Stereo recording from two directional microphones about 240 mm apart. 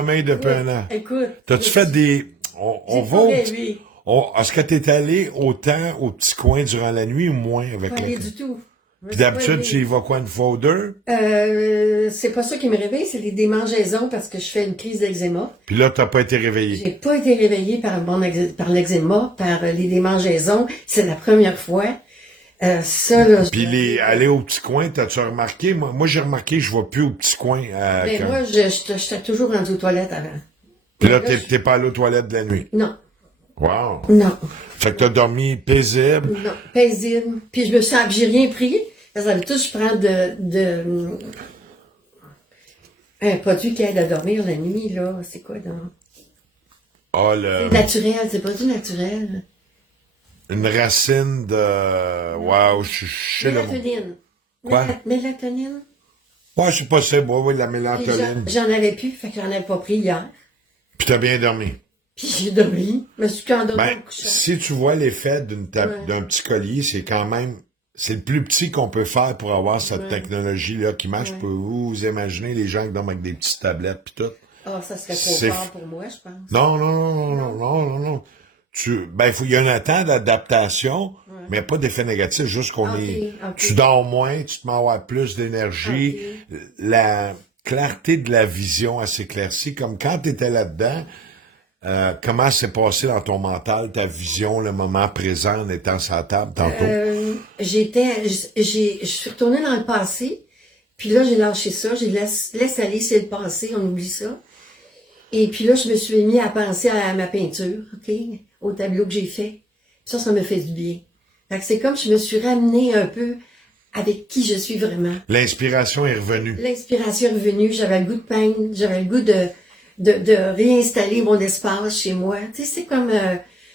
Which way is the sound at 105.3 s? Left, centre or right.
Centre.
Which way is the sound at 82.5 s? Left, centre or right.
Right.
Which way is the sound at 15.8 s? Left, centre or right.
Right.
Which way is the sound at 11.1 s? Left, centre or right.
Centre.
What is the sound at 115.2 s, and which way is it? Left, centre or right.
Speech, right.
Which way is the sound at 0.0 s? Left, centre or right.
Right.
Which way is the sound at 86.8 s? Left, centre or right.
Right.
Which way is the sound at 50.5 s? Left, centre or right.
Right.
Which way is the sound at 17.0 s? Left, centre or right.
Centre.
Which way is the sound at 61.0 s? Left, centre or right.
Right.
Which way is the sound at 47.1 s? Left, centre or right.
Right.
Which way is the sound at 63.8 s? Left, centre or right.
Right.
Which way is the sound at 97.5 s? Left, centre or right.
Centre.